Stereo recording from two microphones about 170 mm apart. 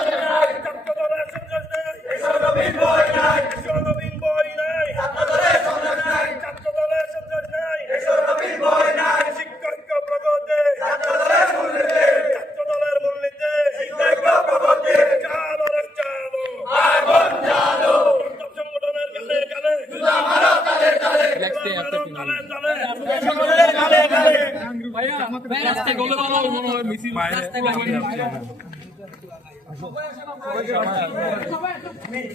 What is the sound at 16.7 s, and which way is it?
Battle cry, 10° left (ahead or behind).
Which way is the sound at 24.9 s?
35° right (ahead or behind).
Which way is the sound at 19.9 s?
10° right (ahead or behind).